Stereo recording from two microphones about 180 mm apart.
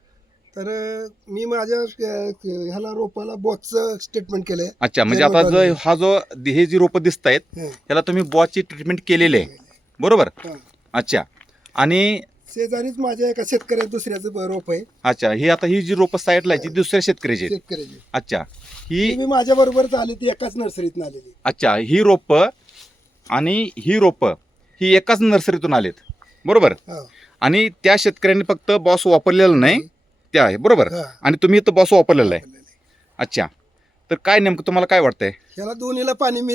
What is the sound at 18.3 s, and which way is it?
Speech, centre (ahead or behind).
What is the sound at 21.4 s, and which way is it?
Speech, 5° left (ahead or behind).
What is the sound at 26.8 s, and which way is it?
Speech, 20° right (ahead or behind).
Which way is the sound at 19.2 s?
25° left (ahead or behind).